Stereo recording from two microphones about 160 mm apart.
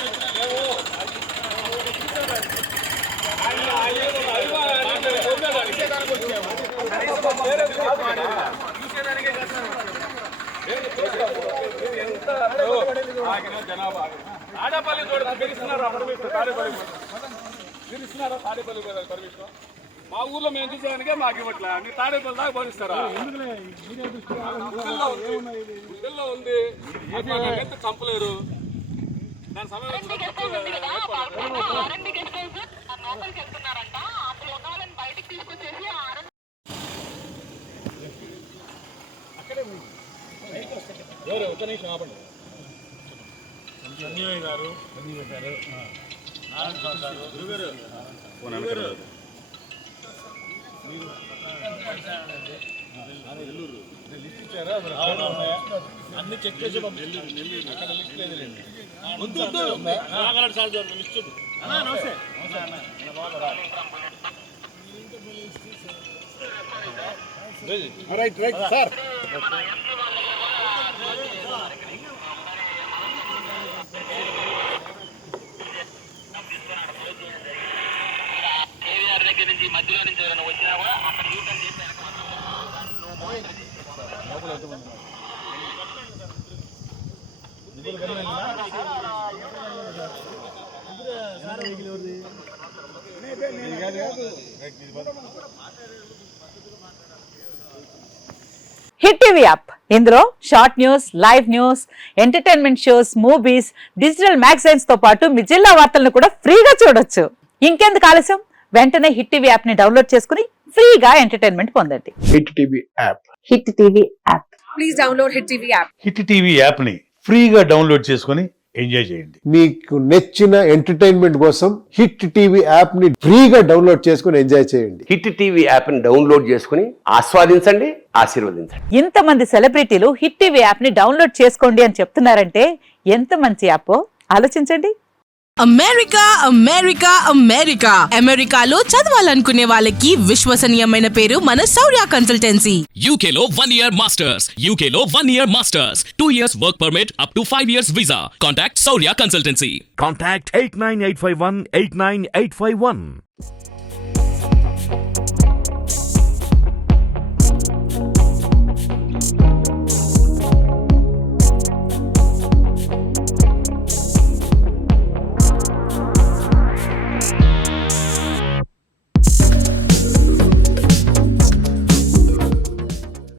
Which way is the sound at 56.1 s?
20° left (ahead or behind).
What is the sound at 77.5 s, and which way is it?
Radio, 50° right (ahead or behind).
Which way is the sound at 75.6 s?
50° right (ahead or behind).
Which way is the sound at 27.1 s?
Centre (ahead or behind).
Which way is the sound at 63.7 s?
35° right (ahead or behind).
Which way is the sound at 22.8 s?
5° left (ahead or behind).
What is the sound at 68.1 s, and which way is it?
Speech, 55° left (ahead or behind).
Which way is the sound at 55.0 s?
20° right (ahead or behind).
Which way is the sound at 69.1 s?
30° right (ahead or behind).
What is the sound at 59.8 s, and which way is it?
Speech, 15° right (ahead or behind).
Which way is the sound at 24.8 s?
Centre (ahead or behind).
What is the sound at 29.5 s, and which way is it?
Speech, 5° left (ahead or behind).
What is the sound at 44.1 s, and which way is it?
A man's voice, 20° right (ahead or behind).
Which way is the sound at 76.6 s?
50° right (ahead or behind).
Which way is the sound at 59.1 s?
15° left (ahead or behind).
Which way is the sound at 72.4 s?
40° right (ahead or behind).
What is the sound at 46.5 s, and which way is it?
A man's voice, 20° right (ahead or behind).